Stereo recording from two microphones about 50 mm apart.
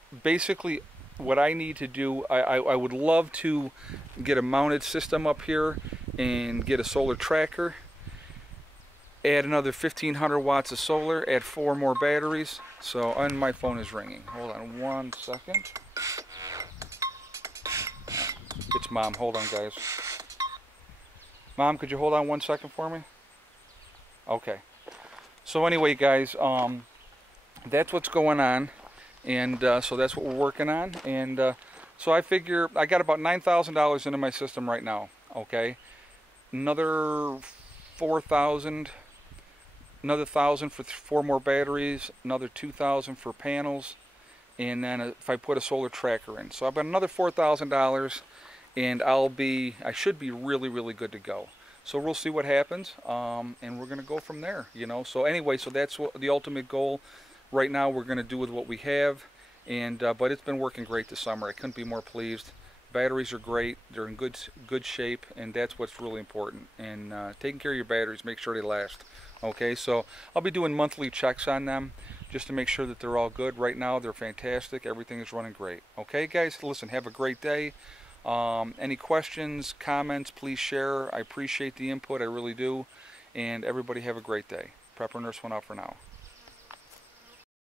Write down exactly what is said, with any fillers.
basically what I need to do, I, I, I would love to get a mounted system up here and get a solar tracker, add another fifteen hundred watts of solar, add four more batteries. So, and my phone is ringing. Hold on one second. It's Mom. Hold on, guys. Mom, could you hold on one second for me? Okay. So anyway, guys, um, that's what's going on, and uh, so that's what we're working on. And uh, so I figure I got about nine thousand dollars into my system right now. Okay, another four thousand, another thousand for four more batteries, another two thousand for panels, and then if I put a solar tracker in, so I've got another four thousand dollars, and I'll be, I should be really, really good to go. So we'll see what happens, um, and we're going to go from there, you know. So anyway, so that's what the ultimate goal. Right now we're going to do with what we have, and uh, but it's been working great this summer. I couldn't be more pleased. Batteries are great. They're in good good shape, and that's what's really important. And uh, taking care of your batteries, make sure they last. Okay, so I'll be doing monthly checks on them just to make sure that they're all good. Right now they're fantastic. Everything is running great. Okay, guys, listen, have a great day. Um, any questions, comments, please share. I appreciate the input, I really do. And everybody have a great day. Prepper Nurse one out for now.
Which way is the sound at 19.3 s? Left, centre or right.
Right.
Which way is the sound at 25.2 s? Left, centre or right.
Centre.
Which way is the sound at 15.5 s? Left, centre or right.
Right.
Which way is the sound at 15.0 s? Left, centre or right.
Right.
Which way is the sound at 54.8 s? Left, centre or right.
Centre.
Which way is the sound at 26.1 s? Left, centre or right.
Right.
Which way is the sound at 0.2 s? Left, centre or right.
Right.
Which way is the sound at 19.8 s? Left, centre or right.
Right.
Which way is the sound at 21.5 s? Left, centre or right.
Right.